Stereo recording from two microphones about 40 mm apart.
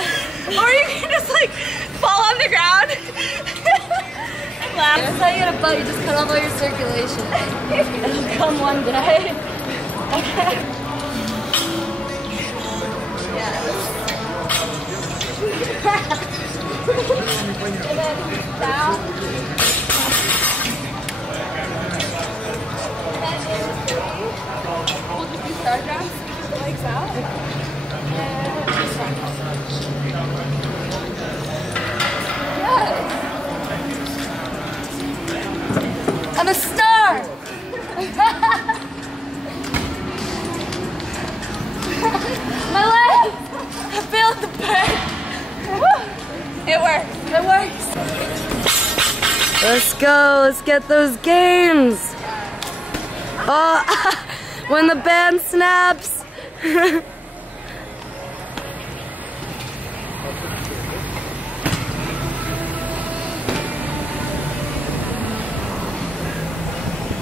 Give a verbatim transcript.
Or you can just like fall on the ground and laugh. That's how you get a butt, you just cut off all your circulation. It'll come one day. Okay. Yes. And then down. And then in three. We'll just do star jumps. Keep the legs out. And star jumps. Yes. I'm a star. My legs! I failed the bird! It works. It works. Let's go. Let's get those games. Oh, when the band snaps.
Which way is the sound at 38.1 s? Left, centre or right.
Centre.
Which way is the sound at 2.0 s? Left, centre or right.
Right.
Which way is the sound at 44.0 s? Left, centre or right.
Centre.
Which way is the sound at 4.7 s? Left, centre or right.
Centre.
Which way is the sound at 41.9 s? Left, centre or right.
Centre.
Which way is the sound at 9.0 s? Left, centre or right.
Centre.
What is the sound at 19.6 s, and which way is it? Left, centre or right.
Music, left.